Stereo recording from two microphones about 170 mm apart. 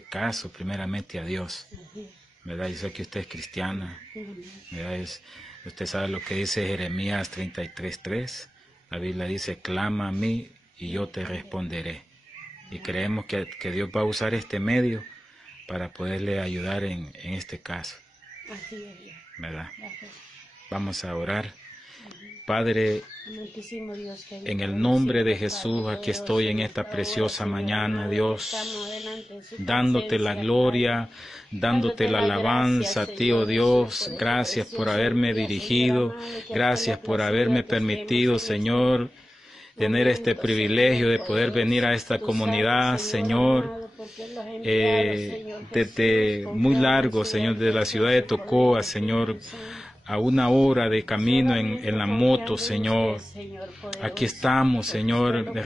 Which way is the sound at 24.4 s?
Centre (ahead or behind).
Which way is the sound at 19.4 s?
Centre (ahead or behind).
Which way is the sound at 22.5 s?
Centre (ahead or behind).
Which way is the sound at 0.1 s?
Centre (ahead or behind).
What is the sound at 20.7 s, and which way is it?
Speech, centre (ahead or behind).